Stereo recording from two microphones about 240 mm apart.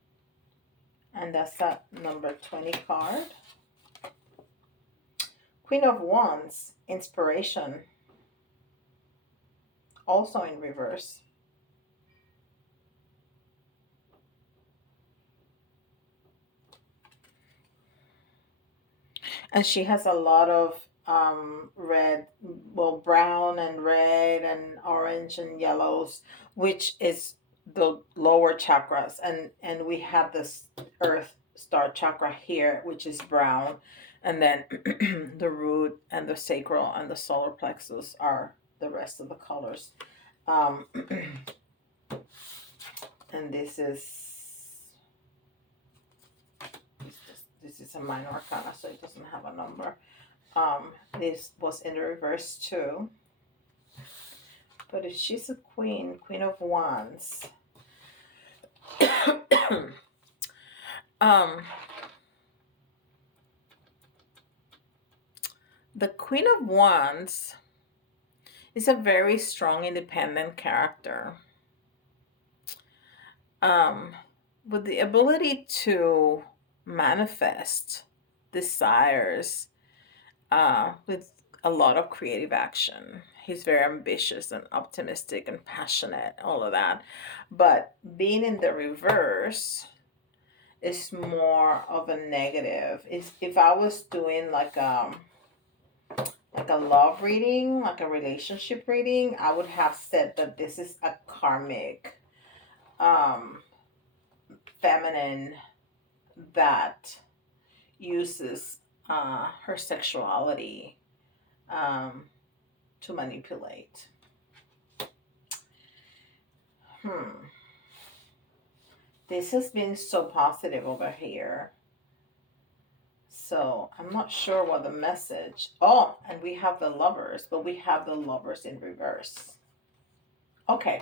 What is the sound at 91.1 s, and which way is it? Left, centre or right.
Speech, left.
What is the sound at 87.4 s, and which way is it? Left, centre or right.
Speech, left.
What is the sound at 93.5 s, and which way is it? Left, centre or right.
Speech, left.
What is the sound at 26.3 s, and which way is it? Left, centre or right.
Speech, left.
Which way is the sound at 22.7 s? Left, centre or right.
Left.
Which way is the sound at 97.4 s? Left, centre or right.
Left.